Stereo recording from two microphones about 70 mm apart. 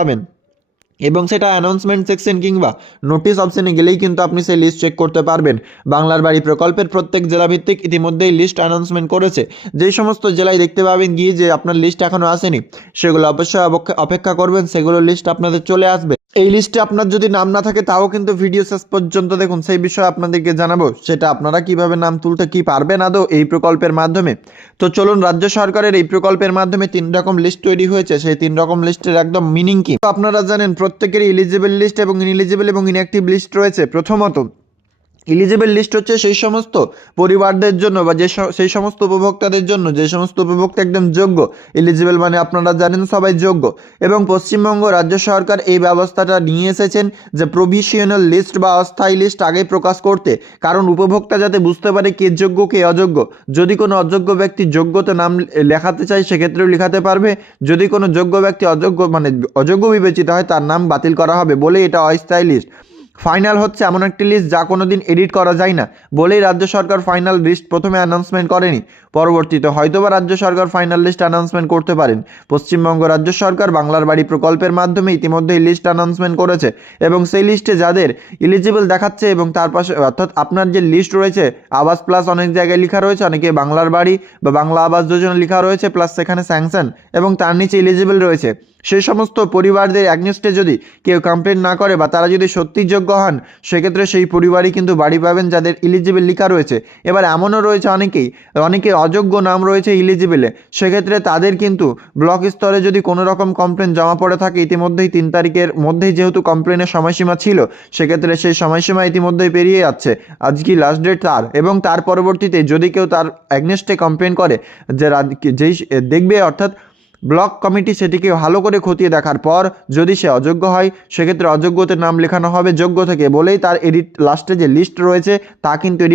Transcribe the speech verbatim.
পাবেন এবং সেটা অ্যানাউন্সমেন্ট সেকশন কিংবা নোটিশ অপশনে গেলেই কিন্তু আপনি সেই লিস্ট চেক করতে পারবেন। বাংলার বাড়ি প্রকল্পের প্রত্যেক জেলাভিত্তিক ইতিমধ্যেই লিস্ট অ্যানাউন্সমেন্ট করেছে। যেই সমস্ত জেলায় দেখতে পাবেন গিয়ে যে আপনার লিস্ট এখনও আসেনি সেগুলো অবশ্যই অপেক্ষা করবেন, সেগুলো লিস্ট আপনাদের চলে আসবে। এই লিস্টে আপনার যদি নাম না থাকে তাও কিন্তু ভিডিও শেষ পর্যন্ত দেখুন, সেই বিষয়ে আপনাদেরকে জানাবো সেটা আপনারা কিভাবে নাম তুলতে কি পারবেন আদৌ এই প্রকল্পের মাধ্যমে। তো চলুন, রাজ্য সরকারের এই প্রকল্পের মাধ্যমে তিন রকম লিস্ট তৈরি হয়েছে, সেই তিন রকম লিস্টের একদম মিনিং কি আপনারা জানেন। প্রত্যেকেরই এলিজিবল লিস্ট এবং ইনএলিজিবল এবং ইনঅ্যাক্টিভ লিস্ট রয়েছে। প্রথমত এলিজিবল লিস্ট হচ্ছে সেই সমস্ত পরিবারদের জন্য বা যে সেই সমস্ত উপভোক্তাদের জন্য যে সমস্ত উপভোক্তা একদম যোগ্য। এলিজিবল মানে আপনারা জানেন সবাই যোগ্য। এবং পশ্চিমবঙ্গ রাজ্য সরকার এই ব্যবস্থাটা নিয়ে এসেছেন যে প্রভিশনাল লিস্ট বা অস্থায়ী লিস্ট আগে প্রকাশ করতে, কারণ উপভোক্তা যাতে বুঝতে পারে কে যোগ্য কে অযোগ্য। যদি কোনো অযোগ্য ব্যক্তি যোগ্যতে নাম লেখাতে চায় সেক্ষেত্রেও লেখাতে পারবে, যদি কোনো যোগ্য ব্যক্তি অযোগ্য মানে অযোগ্য বিবেচিত হয় তার নাম বাতিল করা হবে বলে এটা অস্থায়ী লিস্ট। ফাইনাল হচ্ছে এমন একটি লিস্ট যা কোনো দিন এডিট করা যায় না বলেই রাজ্য সরকার ফাইনাল লিস্ট প্রথমে অ্যানাউন্সমেন্ট করেনি, পরবর্তীতে হয়তোবা রাজ্য সরকার ফাইনাল লিস্ট অ্যানাউন্সমেন্ট করতে পারেন। পশ্চিমবঙ্গ রাজ্য সরকার বাংলার বাড়ি প্রকল্পের মাধ্যমে ইতিমধ্যেই লিস্ট অ্যানাউন্সমেন্ট করেছে এবং সেই লিস্টে যাদের এলিজিবল দেখাচ্ছে এবং তার পাশে অর্থাৎ আপনার যে লিস্ট রয়েছে আবাস প্লাস অনেক জায়গায় লেখা রয়েছে, অনেকে বাংলার বাড়ি বা বাংলা আবাস যোজনা লেখা রয়েছে প্লাস সেখানে স্যাংশন এবং তার নিচে এলিজিবল রয়েছে। সেই সমস্ত পরিবারদের অ্যাগনেস্টে যদি কেউ কমপ্লেন না করে বা তারা যদি সত্যি যোগ্য হন সেক্ষেত্রে সেই পরিবারই কিন্তু বাড়ি পাবেন যাদের এলিজিবল লেখা রয়েছে। এবার এমনও রয়েছে অনেকেই অনেকে অযোগ্য নাম রয়েছে এলিজিবলে, সেক্ষেত্রে তাদের কিন্তু ব্লক স্তরে যদি কোনো রকম কমপ্লেন জমা পড়ে থাকে ইতিমধ্যেই তিন তারিখের মধ্যেই যেহেতু কমপ্লেনের সময়সীমা ছিল সেক্ষেত্রে সেই সময়সীমা ইতিমধ্যেই পেরিয়ে যাচ্ছে, আজকে লাস্ট ডেট তার। এবং তার পরবর্তীতে যদি কেউ তার অ্যাগনেস্টে কমপ্লেন করে যে যেই দেখবে অর্থাৎ ব্লক কমিটি সেটিকে ভালো করে খতিয়ে দেখার পর যদি সে অযোগ্য হয় সেক্ষেত্রে অযোগ্যতে নাম লেখানো হবে যোগ্য থেকে বলেই তার এডিট লাস্টে যে লিস্ট রয়েছে তা কিন্তু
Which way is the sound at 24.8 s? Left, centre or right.
Centre.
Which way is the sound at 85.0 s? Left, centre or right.
Right.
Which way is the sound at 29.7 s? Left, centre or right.
Right.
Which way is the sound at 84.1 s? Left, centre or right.
Right.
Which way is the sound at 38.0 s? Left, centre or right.
Right.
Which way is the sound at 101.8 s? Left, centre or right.
Right.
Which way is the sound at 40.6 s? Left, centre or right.
Right.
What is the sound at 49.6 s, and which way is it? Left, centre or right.
Speech, right.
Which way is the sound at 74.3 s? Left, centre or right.
Right.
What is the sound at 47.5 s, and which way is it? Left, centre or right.
Speech, right.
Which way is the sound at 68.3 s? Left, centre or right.
Right.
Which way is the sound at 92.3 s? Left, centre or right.
Right.